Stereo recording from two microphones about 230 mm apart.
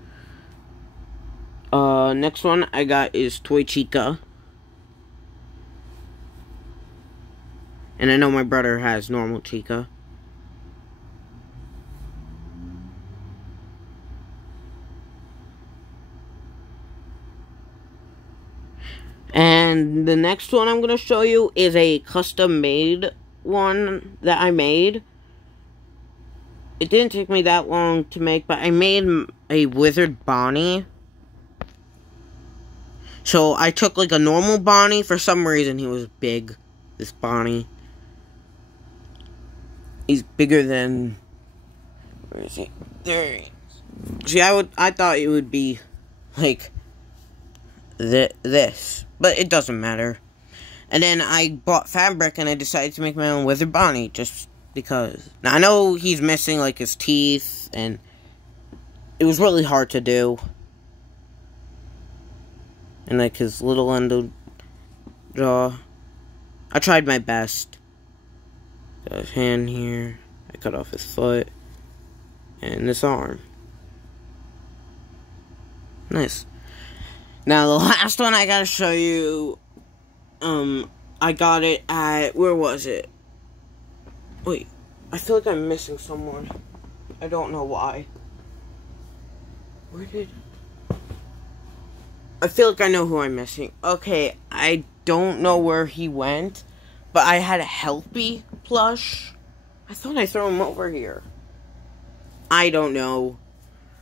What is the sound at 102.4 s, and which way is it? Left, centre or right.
Speech, centre.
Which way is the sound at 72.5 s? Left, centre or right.
Centre.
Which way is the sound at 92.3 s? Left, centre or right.
Centre.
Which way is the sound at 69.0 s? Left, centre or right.
Centre.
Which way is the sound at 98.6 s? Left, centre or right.
Centre.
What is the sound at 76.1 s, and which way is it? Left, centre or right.
Speech, centre.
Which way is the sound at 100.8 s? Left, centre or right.
Centre.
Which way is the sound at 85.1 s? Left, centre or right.
Centre.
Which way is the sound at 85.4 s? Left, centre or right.
Left.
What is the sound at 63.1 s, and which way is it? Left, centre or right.
Speech, centre.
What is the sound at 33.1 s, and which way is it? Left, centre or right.
Speech, centre.